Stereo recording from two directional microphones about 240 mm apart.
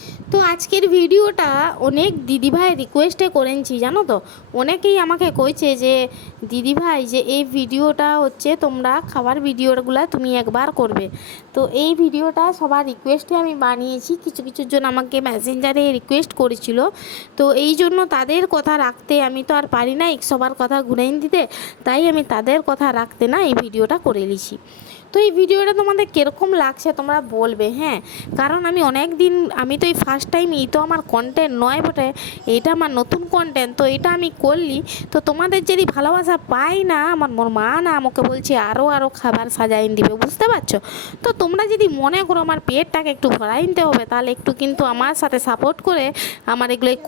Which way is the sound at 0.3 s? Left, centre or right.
Left.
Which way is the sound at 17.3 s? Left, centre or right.
Left.